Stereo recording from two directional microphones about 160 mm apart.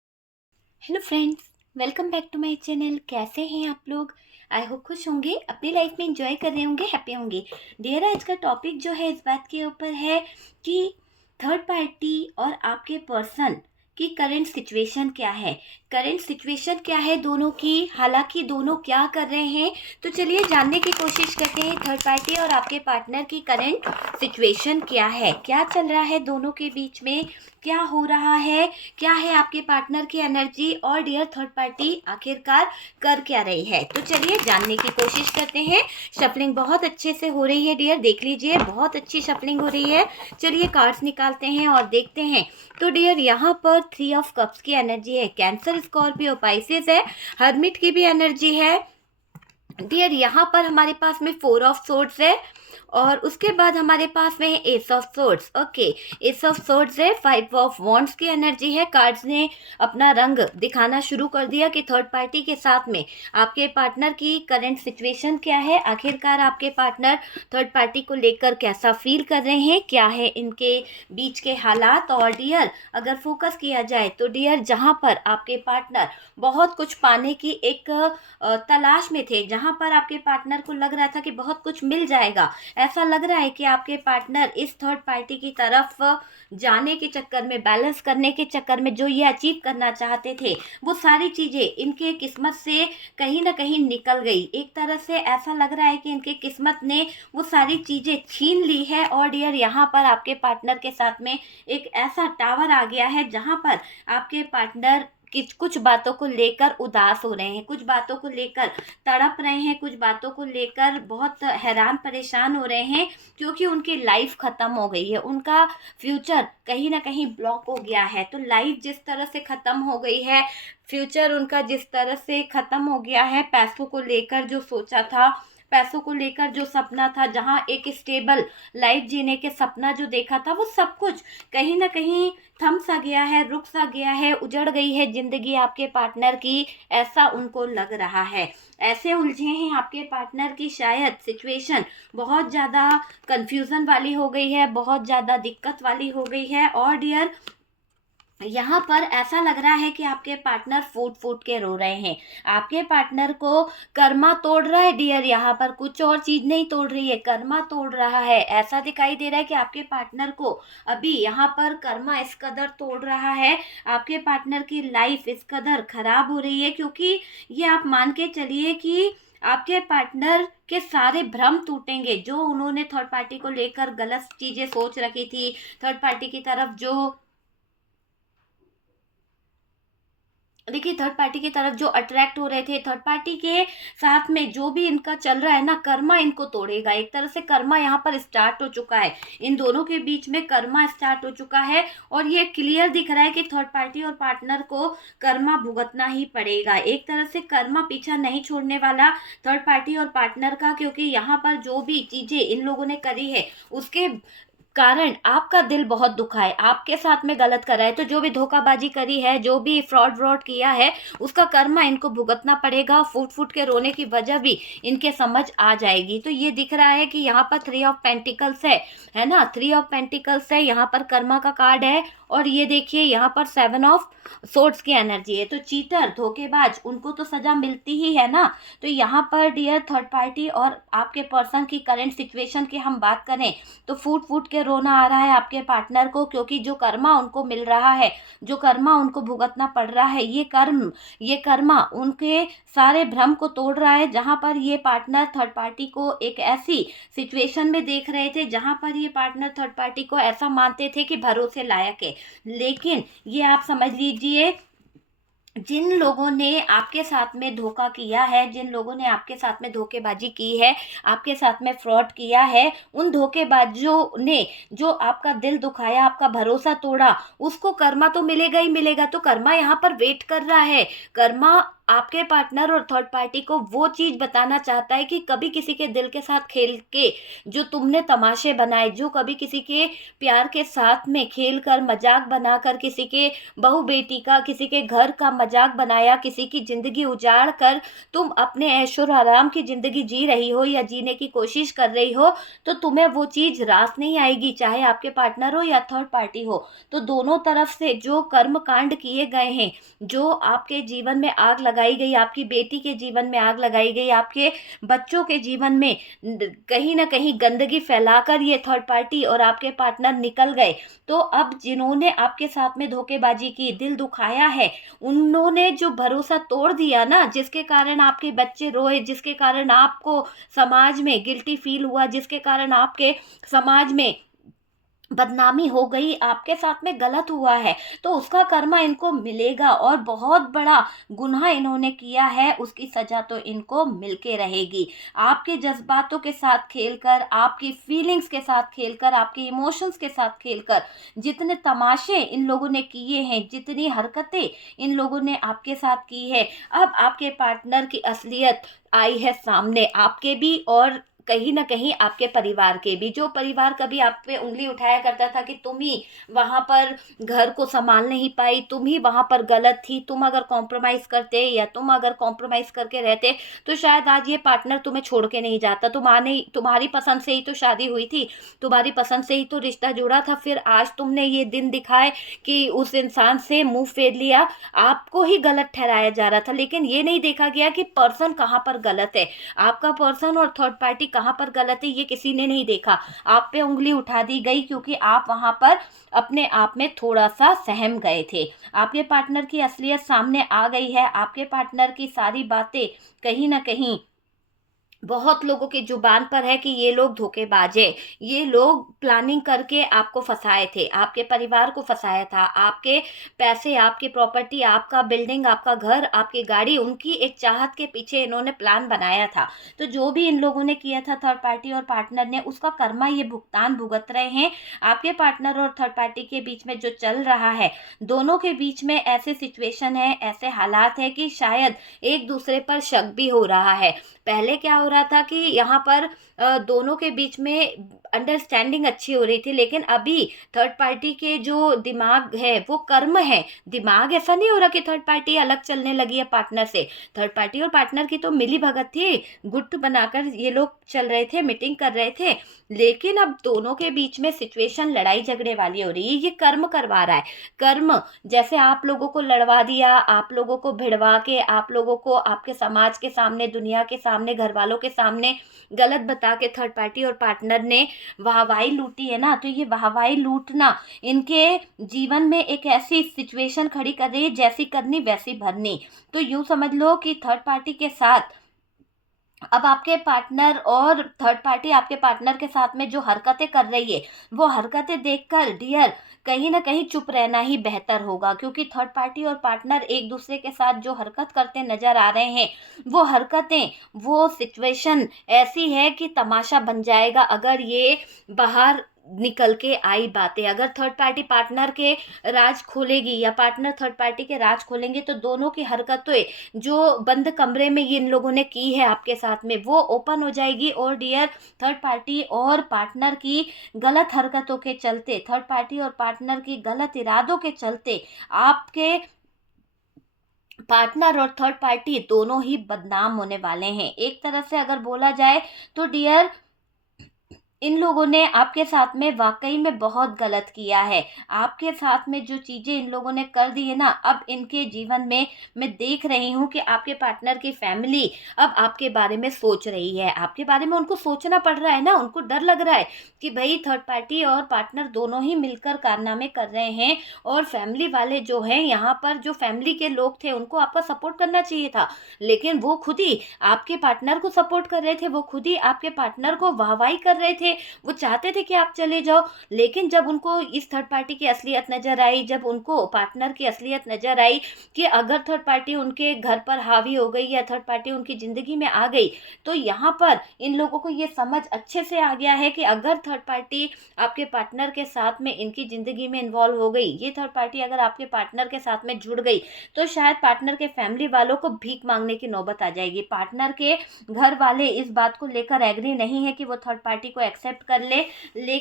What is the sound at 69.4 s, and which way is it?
Speech, 55° right (ahead or behind).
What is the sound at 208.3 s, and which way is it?
A woman's voice, 50° right (ahead or behind).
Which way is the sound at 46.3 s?
60° right (ahead or behind).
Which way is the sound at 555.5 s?
40° right (ahead or behind).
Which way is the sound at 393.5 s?
40° right (ahead or behind).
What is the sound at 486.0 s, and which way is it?
A woman's voice, 40° right (ahead or behind).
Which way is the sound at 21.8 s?
45° right (ahead or behind).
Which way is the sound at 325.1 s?
45° right (ahead or behind).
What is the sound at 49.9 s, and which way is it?
A woman's voice, 60° right (ahead or behind).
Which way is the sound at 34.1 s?
60° right (ahead or behind).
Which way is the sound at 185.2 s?
45° right (ahead or behind).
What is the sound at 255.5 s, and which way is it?
A woman's voice, 45° right (ahead or behind).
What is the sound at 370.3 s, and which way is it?
Speech, 45° right (ahead or behind).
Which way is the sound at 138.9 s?
45° right (ahead or behind).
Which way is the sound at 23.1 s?
60° right (ahead or behind).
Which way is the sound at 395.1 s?
45° right (ahead or behind).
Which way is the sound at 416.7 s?
40° right (ahead or behind).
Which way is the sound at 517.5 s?
35° right (ahead or behind).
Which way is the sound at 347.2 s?
45° right (ahead or behind).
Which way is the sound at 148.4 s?
45° right (ahead or behind).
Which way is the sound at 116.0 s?
40° right (ahead or behind).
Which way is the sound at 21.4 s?
25° right (ahead or behind).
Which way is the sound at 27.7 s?
50° right (ahead or behind).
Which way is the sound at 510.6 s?
40° right (ahead or behind).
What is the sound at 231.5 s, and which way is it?
Speech, 35° right (ahead or behind).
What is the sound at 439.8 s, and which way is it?
A woman's voice, 50° right (ahead or behind).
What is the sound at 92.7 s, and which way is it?
A woman's voice, 50° right (ahead or behind).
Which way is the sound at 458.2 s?
45° right (ahead or behind).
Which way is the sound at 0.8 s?
40° right (ahead or behind).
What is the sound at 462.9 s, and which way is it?
Speech, 30° right (ahead or behind).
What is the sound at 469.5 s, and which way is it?
Speech, 30° right (ahead or behind).